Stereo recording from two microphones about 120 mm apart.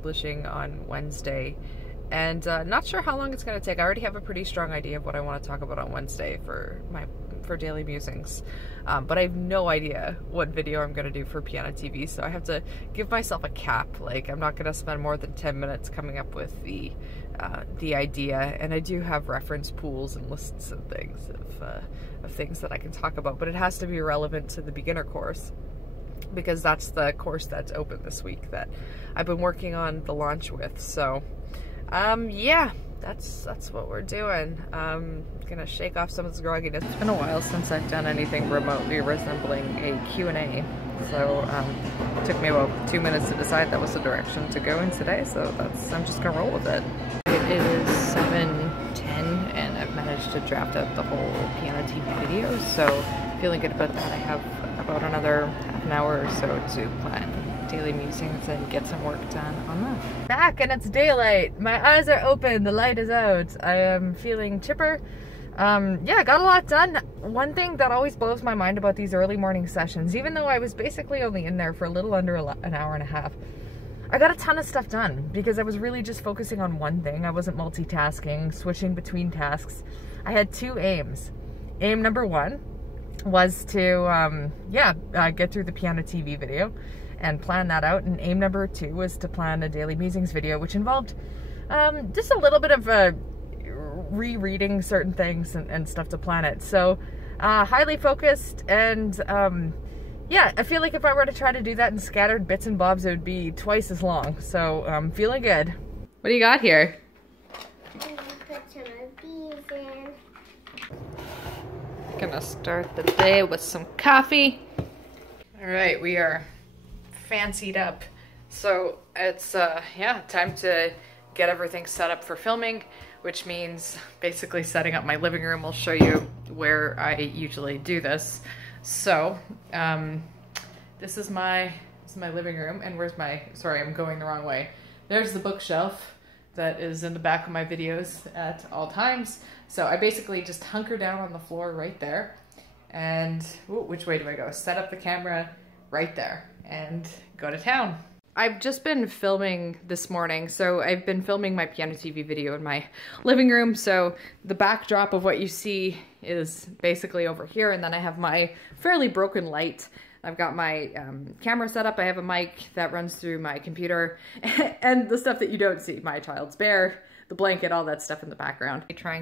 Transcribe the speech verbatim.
publishing on Wednesday, and uh, not sure how long it's going to take. I already have a pretty strong idea of what I want to talk about on Wednesday for my for Daily Musings, um, but I have no idea what video I'm going to do for Piano T V, so I have to give myself a cap. Like, I'm not going to spend more than ten minutes coming up with the uh, the idea, and I do have reference pools and lists and things of, uh, of things that I can talk about, but it has to be relevant to the beginner course, because that's the course that's open this week that I've been working on the launch with. So um, yeah, that's that's what we're doing. Um, gonna shake off some of this grogginess. It's been a while since I've done anything remotely resembling a Q and A, so um, it took me about two minutes to decide that was the direction to go in today, so that's I'm just gonna roll with it. It is seven ten and I've managed to draft out the whole Piano T V video, so feeling good about that. I have about another half an hour or so to plan Daily Musings and get some work done on that. Back and it's daylight. My eyes are open. The light is out. I am feeling chipper. Um, yeah, got a lot done. One thing that always blows my mind about these early morning sessions, even though I was basically only in there for a little under an hour and a half, I got a ton of stuff done because I was really just focusing on one thing. I wasn't multitasking, switching between tasks. I had two aims. Aim number one was to, um, yeah, uh, get through the Piano T V video and plan that out. And aim number two was to plan a Daily Musings video, which involved um, just a little bit of uh, rereading certain things and, and stuff to plan it. So uh, highly focused, and um, yeah, I feel like if I were to try to do that in scattered bits and bobs, it would be twice as long. So I'm um, feeling good. What do you got here? I'm gonna put some of these in. Gonna start the day with some coffee. All right, we are fancied up. So it's, uh, yeah, time to get everything set up for filming, which means basically setting up my living room. I'll show you where I usually do this. So um, this is my, this is my living room, and where's my, sorry, I'm going the wrong way. There's the bookshelf that is in the back of my videos at all times. So I basically just hunker down on the floor right there, and ooh, which way do I go? Set up the camera right there and go to town. I've just been filming this morning, so I've been filming my Piano T V video in my living room. So the backdrop of what you see is basically over here, and then I have my fairly broken light. I've got my um, camera set up. I have a mic that runs through my computer, and the stuff that you don't see, my child's bear, the blanket, all that stuff in the background. I'm trying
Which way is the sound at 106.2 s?
5° left (ahead or behind).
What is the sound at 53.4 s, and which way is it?
Speech, 15° left (ahead or behind).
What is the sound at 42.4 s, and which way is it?
Speech, 15° left (ahead or behind).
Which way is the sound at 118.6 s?
10° left (ahead or behind).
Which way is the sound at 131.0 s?
15° right (ahead or behind).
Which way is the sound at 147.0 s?
10° right (ahead or behind).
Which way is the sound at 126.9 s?
10° left (ahead or behind).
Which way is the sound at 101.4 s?
20° left (ahead or behind).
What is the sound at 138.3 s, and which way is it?
A woman's voice, 35° right (ahead or behind).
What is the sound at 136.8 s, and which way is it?
Speech, 10° right (ahead or behind).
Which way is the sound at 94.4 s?
15° left (ahead or behind).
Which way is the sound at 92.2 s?
15° left (ahead or behind).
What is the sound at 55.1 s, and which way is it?
Speech, 10° left (ahead or behind).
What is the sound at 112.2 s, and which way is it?
Speech, centre (ahead or behind).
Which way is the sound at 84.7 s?
15° left (ahead or behind).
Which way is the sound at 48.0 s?
5° left (ahead or behind).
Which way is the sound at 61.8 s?
25° left (ahead or behind).